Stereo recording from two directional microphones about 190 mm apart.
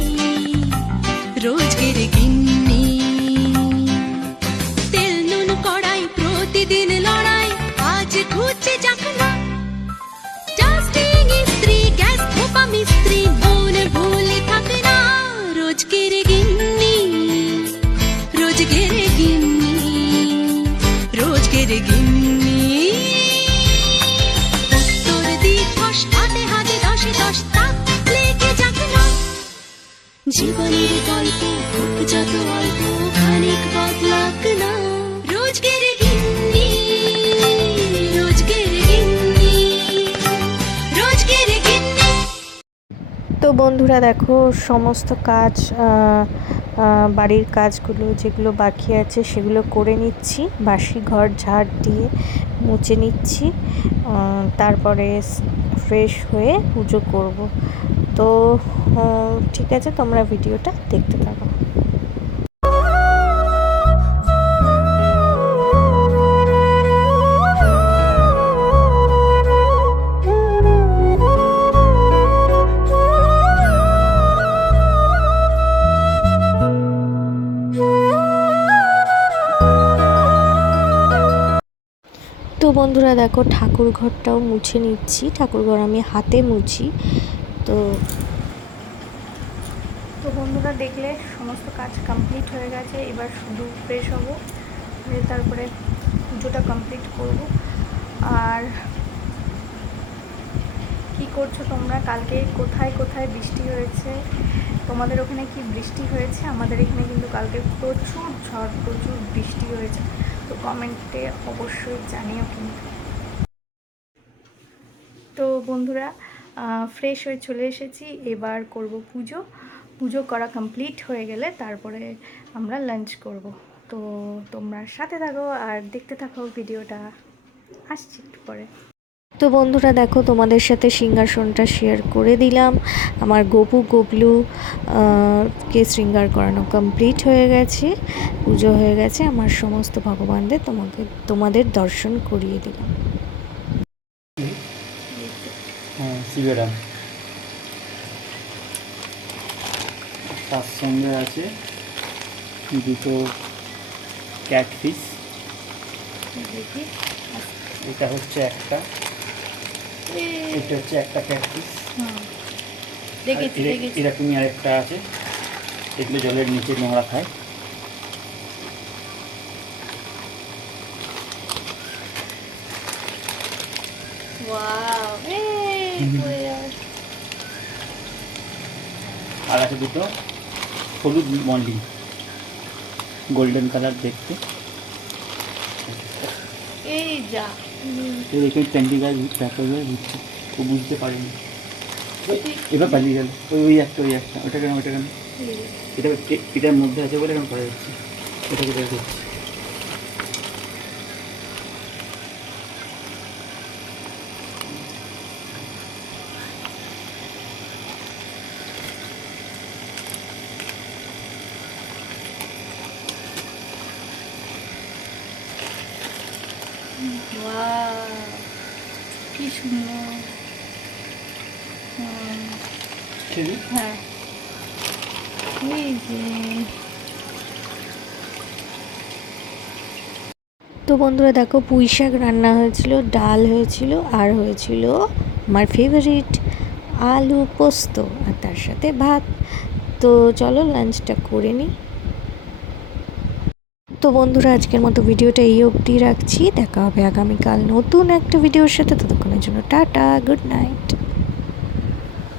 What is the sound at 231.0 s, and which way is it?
Speech, 40° left (ahead or behind).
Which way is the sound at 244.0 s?
55° left (ahead or behind).